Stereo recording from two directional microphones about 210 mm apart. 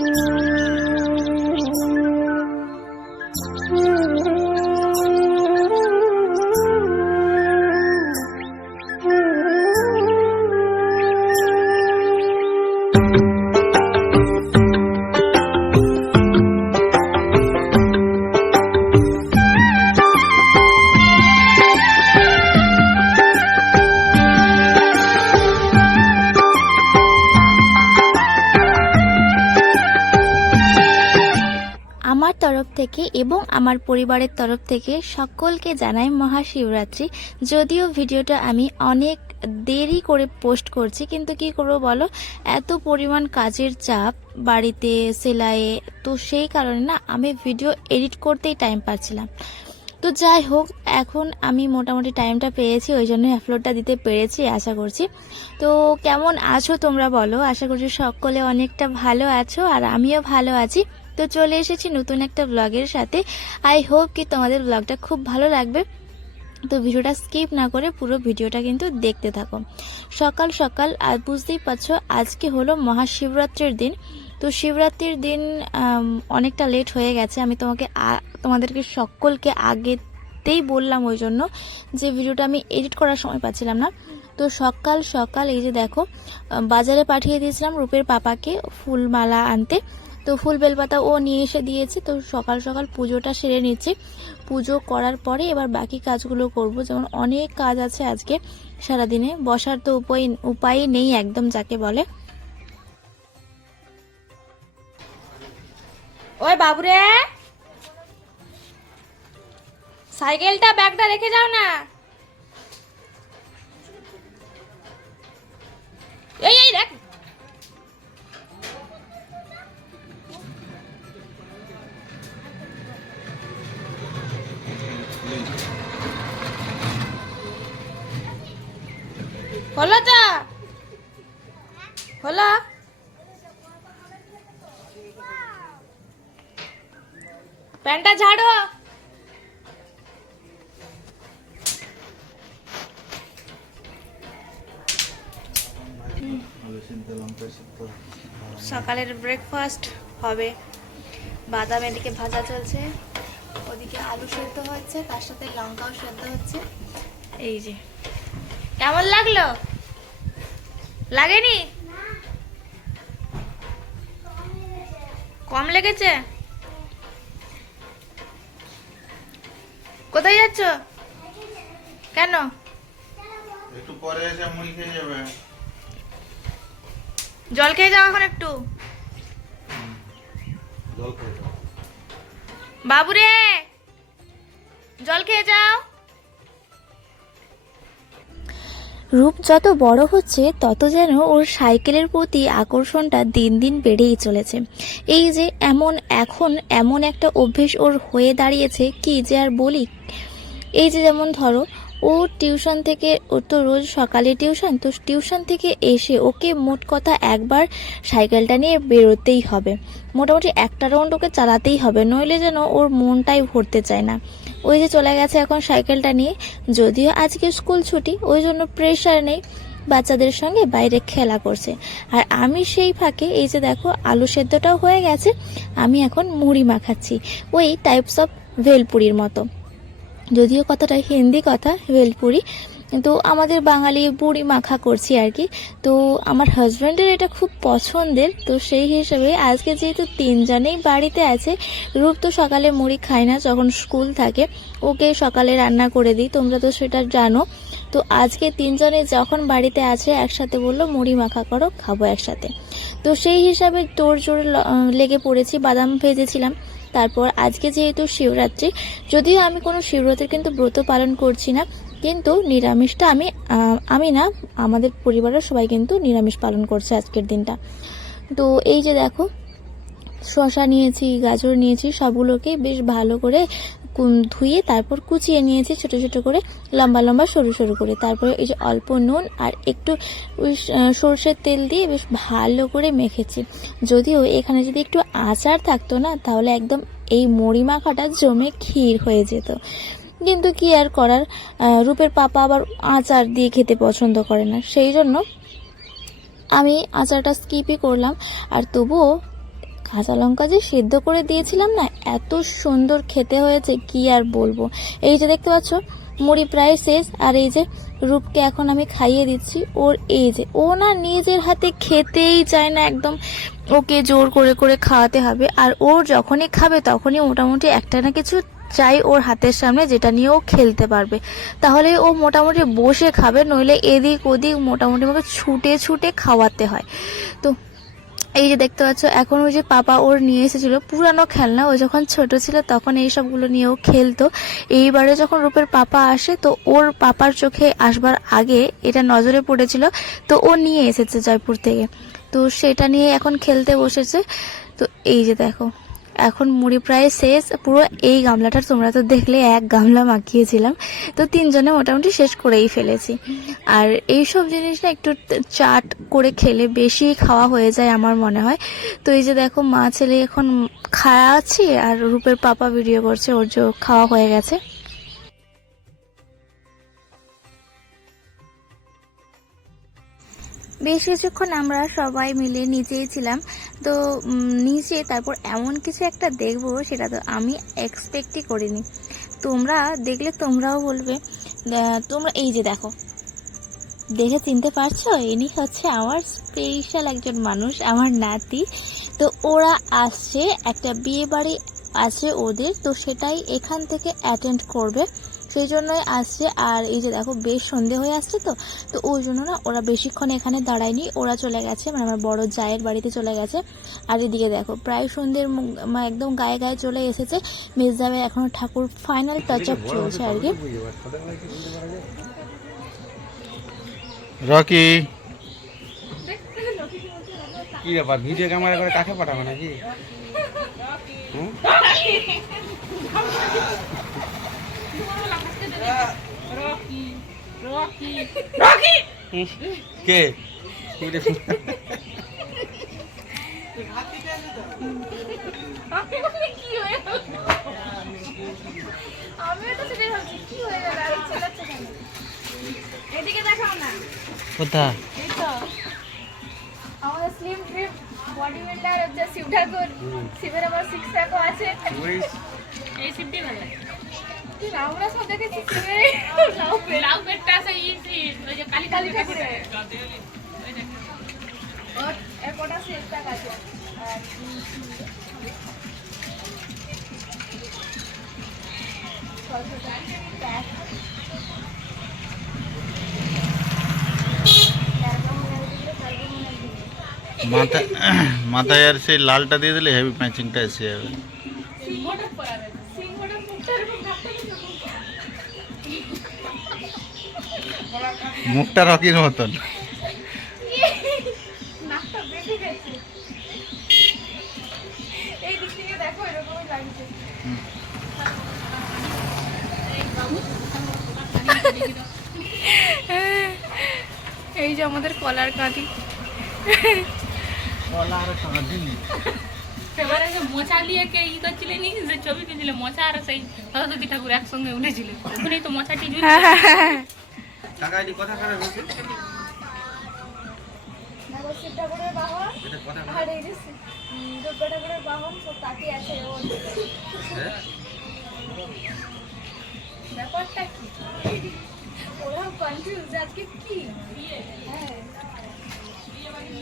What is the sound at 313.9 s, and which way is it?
Speech, 50° left (ahead or behind).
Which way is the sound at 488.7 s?
10° right (ahead or behind).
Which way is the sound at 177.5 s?
Centre (ahead or behind).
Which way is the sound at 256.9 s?
25° left (ahead or behind).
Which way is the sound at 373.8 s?
15° left (ahead or behind).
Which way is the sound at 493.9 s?
50° right (ahead or behind).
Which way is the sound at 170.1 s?
5° left (ahead or behind).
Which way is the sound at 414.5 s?
5° right (ahead or behind).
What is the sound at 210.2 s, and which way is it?
A woman's voice, 25° left (ahead or behind).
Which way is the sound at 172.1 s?
Centre (ahead or behind).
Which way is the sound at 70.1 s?
25° left (ahead or behind).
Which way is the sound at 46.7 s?
30° left (ahead or behind).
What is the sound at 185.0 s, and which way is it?
A woman's voice, 5° right (ahead or behind).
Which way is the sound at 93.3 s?
25° left (ahead or behind).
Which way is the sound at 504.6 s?
Centre (ahead or behind).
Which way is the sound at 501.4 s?
Centre (ahead or behind).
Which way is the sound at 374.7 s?
15° left (ahead or behind).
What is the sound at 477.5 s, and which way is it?
A man's voice, centre (ahead or behind).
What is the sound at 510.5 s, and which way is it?
A woman's voice, 20° right (ahead or behind).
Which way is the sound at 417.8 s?
25° left (ahead or behind).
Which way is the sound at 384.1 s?
25° left (ahead or behind).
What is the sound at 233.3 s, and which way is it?
Speech, 25° left (ahead or behind).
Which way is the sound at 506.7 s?
5° right (ahead or behind).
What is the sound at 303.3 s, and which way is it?
Speech, 20° left (ahead or behind).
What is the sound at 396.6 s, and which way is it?
A woman's voice, 20° left (ahead or behind).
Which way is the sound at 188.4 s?
25° left (ahead or behind).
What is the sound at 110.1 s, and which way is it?
A child's voice, centre (ahead or behind).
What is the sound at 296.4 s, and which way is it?
Speech, 20° left (ahead or behind).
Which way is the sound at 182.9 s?
Centre (ahead or behind).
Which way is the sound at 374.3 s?
Centre (ahead or behind).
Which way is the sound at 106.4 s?
5° right (ahead or behind).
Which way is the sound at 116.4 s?
Centre (ahead or behind).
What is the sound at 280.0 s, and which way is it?
Speech, 25° left (ahead or behind).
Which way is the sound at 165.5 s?
Centre (ahead or behind).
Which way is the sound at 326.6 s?
35° left (ahead or behind).